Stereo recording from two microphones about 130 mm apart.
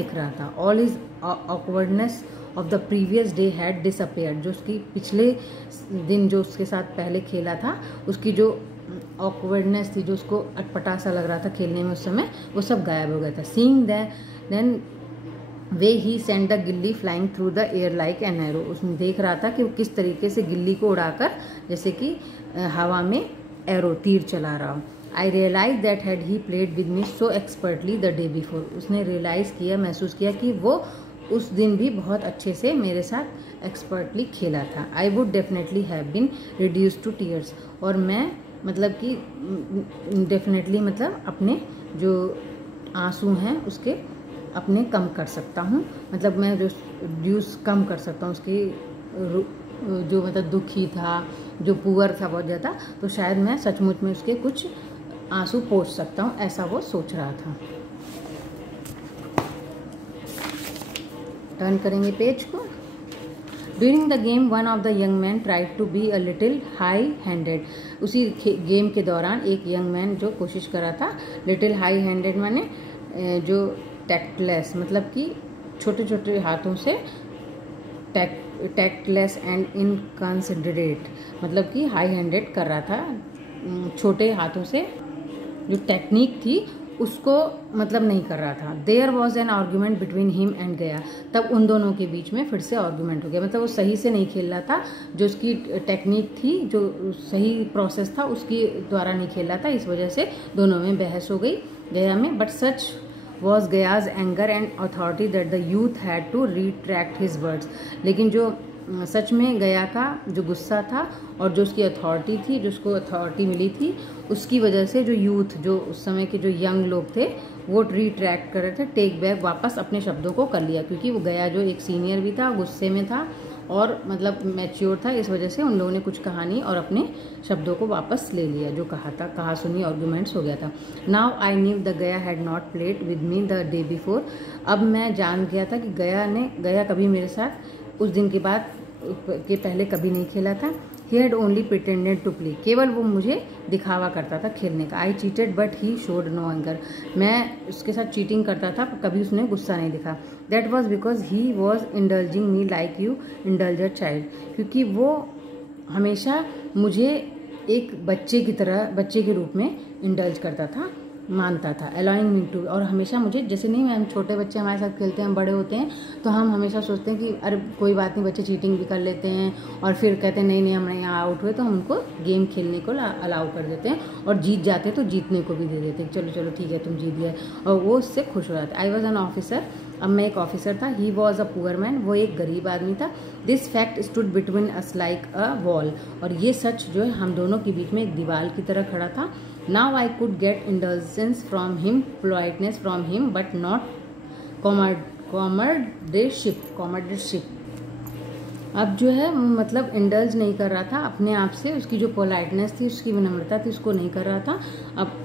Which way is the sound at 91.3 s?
30° right (ahead or behind).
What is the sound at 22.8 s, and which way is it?
A woman's voice, 30° right (ahead or behind).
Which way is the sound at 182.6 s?
30° right (ahead or behind).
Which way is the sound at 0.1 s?
25° right (ahead or behind).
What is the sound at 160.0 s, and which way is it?
A woman's voice, 30° right (ahead or behind).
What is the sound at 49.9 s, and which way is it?
A woman's voice, 30° right (ahead or behind).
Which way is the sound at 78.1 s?
30° right (ahead or behind).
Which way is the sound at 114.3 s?
30° right (ahead or behind).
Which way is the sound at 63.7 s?
30° right (ahead or behind).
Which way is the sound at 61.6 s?
30° right (ahead or behind).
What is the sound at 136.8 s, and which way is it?
A woman's voice, 30° right (ahead or behind).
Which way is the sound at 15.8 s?
30° right (ahead or behind).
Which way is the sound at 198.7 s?
35° right (ahead or behind).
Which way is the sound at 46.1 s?
30° right (ahead or behind).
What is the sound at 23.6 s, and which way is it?
A woman's voice, 15° right (ahead or behind).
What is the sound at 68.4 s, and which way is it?
A woman's voice, 30° right (ahead or behind).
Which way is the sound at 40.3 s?
30° right (ahead or behind).